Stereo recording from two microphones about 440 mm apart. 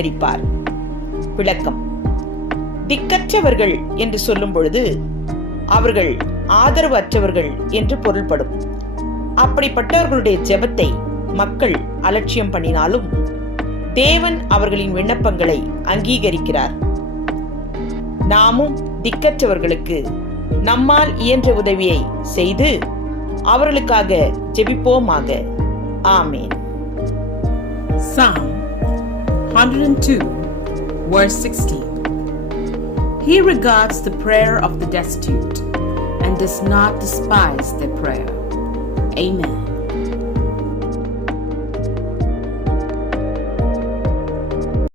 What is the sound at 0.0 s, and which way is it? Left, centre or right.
A woman's voice, centre.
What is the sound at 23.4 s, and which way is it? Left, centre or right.
Speech, centre.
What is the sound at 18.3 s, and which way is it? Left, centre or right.
A woman's voice, centre.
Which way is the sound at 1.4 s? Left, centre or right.
Centre.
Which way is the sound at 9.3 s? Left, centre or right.
Centre.